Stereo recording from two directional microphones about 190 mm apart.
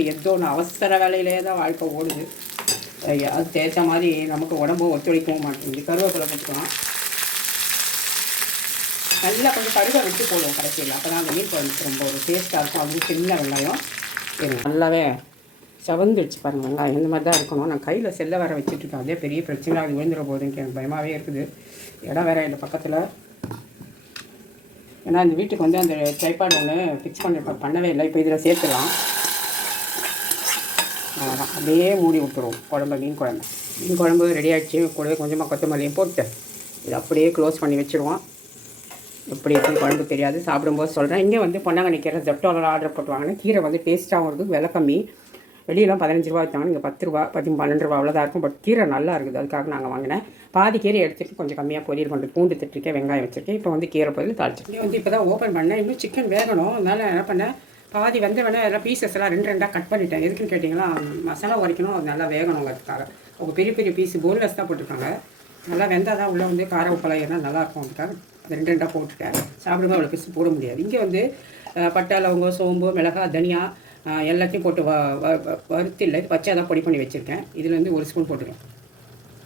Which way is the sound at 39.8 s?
10° left (ahead or behind).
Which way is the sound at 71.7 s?
50° right (ahead or behind).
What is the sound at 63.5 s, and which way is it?
Speech, 65° right (ahead or behind).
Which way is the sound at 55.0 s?
55° right (ahead or behind).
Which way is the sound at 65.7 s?
60° right (ahead or behind).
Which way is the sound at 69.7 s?
60° right (ahead or behind).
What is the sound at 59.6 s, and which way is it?
Speech, 60° right (ahead or behind).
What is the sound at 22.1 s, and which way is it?
Speech, 20° left (ahead or behind).